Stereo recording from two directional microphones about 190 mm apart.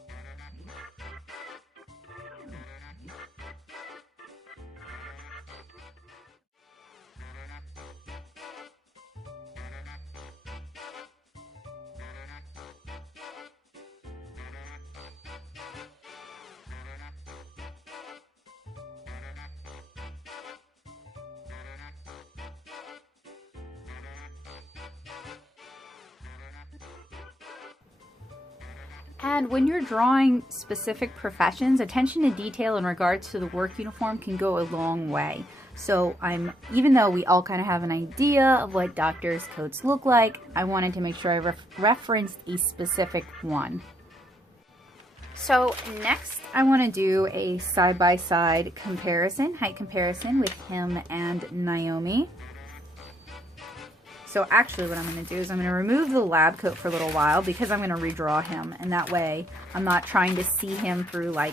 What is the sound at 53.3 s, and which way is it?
Music, centre (ahead or behind).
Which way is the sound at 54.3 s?
10° right (ahead or behind).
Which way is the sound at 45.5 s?
Centre (ahead or behind).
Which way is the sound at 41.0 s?
25° right (ahead or behind).